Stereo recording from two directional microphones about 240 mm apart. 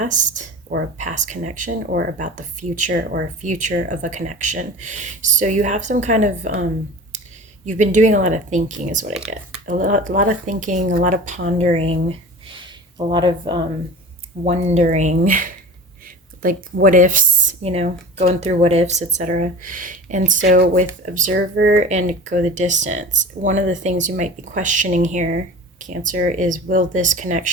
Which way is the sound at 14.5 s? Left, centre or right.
Right.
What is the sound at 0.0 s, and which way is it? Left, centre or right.
Speech, right.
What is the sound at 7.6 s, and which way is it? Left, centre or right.
Speech, right.